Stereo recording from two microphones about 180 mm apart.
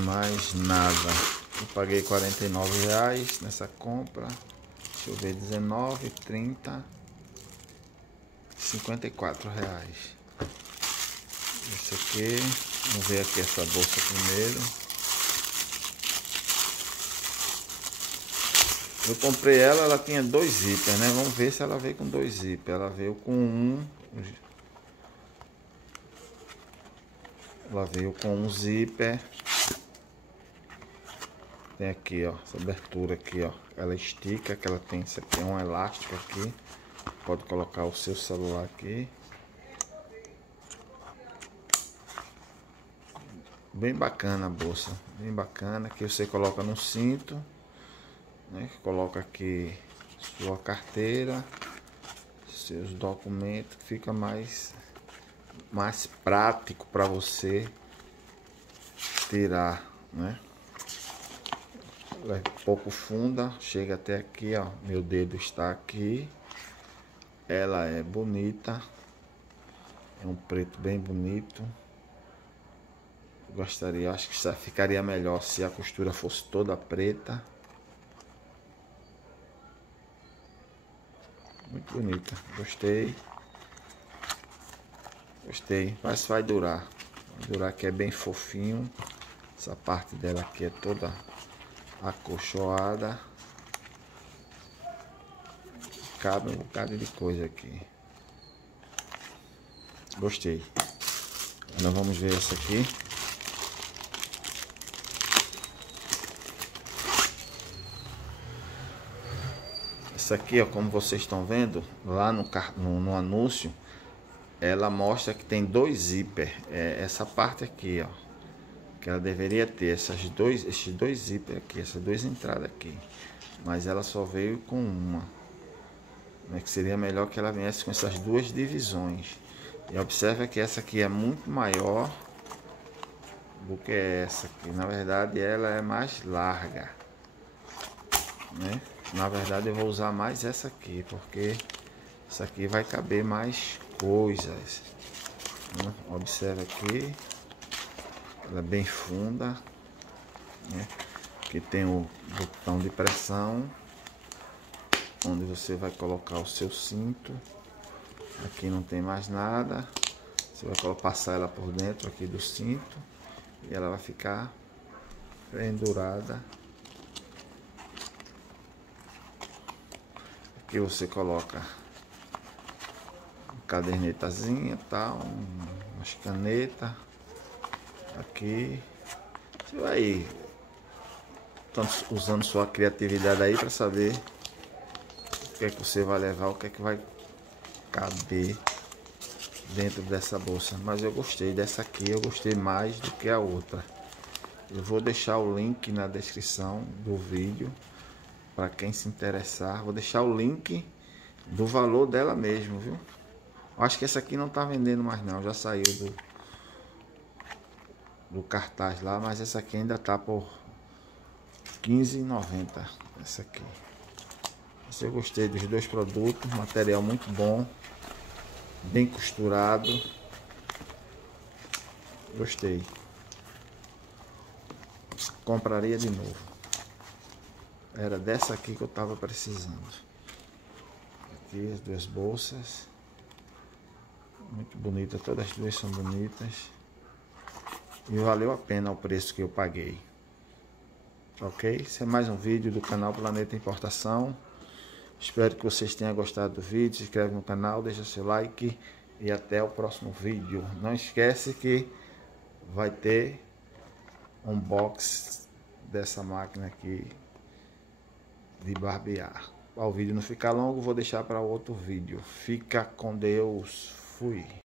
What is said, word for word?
Mais nada. Eu paguei quarenta e nove reais nessa compra. Deixa eu ver, dezenove, trinta, cinquenta e quatro reais. Esse aqui, vamos ver aqui essa bolsa primeiro. Eu comprei ela, ela tinha dois zíper, né? Vamos ver se ela veio com dois zíper. Ela veio com um. Ela veio com um zíper. Tem aqui, ó, essa abertura aqui, ó. Ela estica, que ela tem, isso aqui é um elástico aqui. Pode colocar o seu celular aqui. Bem bacana a bolsa, bem bacana. Aqui você coloca no cinto, né? Coloca aqui sua carteira, seus documentos, fica mais mais prático para você tirar, né? Ela é um pouco funda, chega até aqui, ó. Meu dedo está aqui. Ela é bonita, é um preto bem bonito. Gostaria, acho que ficaria melhor se a costura fosse toda preta. Muito bonita, gostei. Gostei, mas vai durar. Vai durar, que é bem fofinho. Essa parte dela aqui é toda acolchoada. Cabe um bocado de coisa aqui. Gostei. Agora vamos ver essa aqui. Essa aqui, ó, como vocês estão vendo lá no, no, no anúncio, ela mostra que tem dois zíper. É essa parte aqui, ó, que ela deveria ter essas dois, esses dois zíper aqui, essas duas entradas aqui, mas ela só veio com uma, né, que seria melhor que ela viesse com essas duas divisões. E observa que essa aqui é muito maior do que essa aqui. Na verdade, ela é mais larga, né? Na verdade, eu vou usar mais essa aqui, porque essa aqui vai caber mais coisas, né? Observa aqui, ela é bem funda, né? Aqui tem o botão de pressão, onde você vai colocar o seu cinto. Aqui não tem mais nada, você vai passar ela por dentro aqui do cinto e ela vai ficar pendurada. Aqui você coloca uma cadernetazinha, tal, umas canetas aqui. Você vai usando sua criatividade aí para saber o que é que você vai levar, o que é que vai caber dentro dessa bolsa. Mas eu gostei dessa aqui, eu gostei mais do que a outra. Eu vou deixar o link na descrição do vídeo para quem se interessar. Vou deixar o link do valor dela mesmo, viu? Eu acho que essa aqui não tá vendendo mais não, já saiu do, do cartaz lá, mas essa aqui ainda tá por quinze reais e noventa centavos. Essa aqui. Esse eu gostei dos dois produtos, material muito bom, bem costurado. Gostei. Compraria de novo. Era dessa aqui que eu tava precisando. Aqui as duas bolsas. Muito bonita, todas as duas são bonitas. E valeu a pena o preço que eu paguei. Ok? Esse é mais um vídeo do canal Planeta Importação. Espero que vocês tenham gostado do vídeo. Se inscreve no canal, deixa seu like e até o próximo vídeo. Não esquece que vai ter unboxing dessa máquina aqui de barbear. Para o vídeo não ficar longo, vou deixar para outro vídeo. Fica com Deus. Fui.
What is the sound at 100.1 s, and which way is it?
Speech, centre (ahead or behind).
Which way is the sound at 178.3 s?
15° right (ahead or behind).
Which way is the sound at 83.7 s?
Centre (ahead or behind).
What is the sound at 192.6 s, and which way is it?
Speech, 15° right (ahead or behind).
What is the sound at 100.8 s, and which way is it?
Crushing, 10° left (ahead or behind).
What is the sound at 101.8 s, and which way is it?
Speech, 25° right (ahead or behind).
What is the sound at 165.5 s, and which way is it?
Speech, 15° right (ahead or behind).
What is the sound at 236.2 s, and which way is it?
Speech, 10° right (ahead or behind).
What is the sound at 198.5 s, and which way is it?
Speech, 15° right (ahead or behind).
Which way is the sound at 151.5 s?
15° right (ahead or behind).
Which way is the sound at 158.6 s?
15° right (ahead or behind).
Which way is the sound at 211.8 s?
25° right (ahead or behind).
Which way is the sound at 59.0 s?
5° right (ahead or behind).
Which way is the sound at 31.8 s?
10° right (ahead or behind).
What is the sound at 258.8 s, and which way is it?
Speech, 10° right (ahead or behind).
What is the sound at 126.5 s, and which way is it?
Speech, 10° right (ahead or behind).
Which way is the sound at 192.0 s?
5° left (ahead or behind).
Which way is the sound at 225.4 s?
15° right (ahead or behind).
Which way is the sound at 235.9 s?
15° left (ahead or behind).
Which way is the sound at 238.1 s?
15° right (ahead or behind).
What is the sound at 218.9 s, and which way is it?
Speech, 15° right (ahead or behind).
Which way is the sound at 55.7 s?
5° right (ahead or behind).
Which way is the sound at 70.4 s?
10° right (ahead or behind).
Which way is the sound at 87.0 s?
5° left (ahead or behind).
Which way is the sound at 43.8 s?
10° right (ahead or behind).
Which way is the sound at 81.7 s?
10° right (ahead or behind).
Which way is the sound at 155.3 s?
15° right (ahead or behind).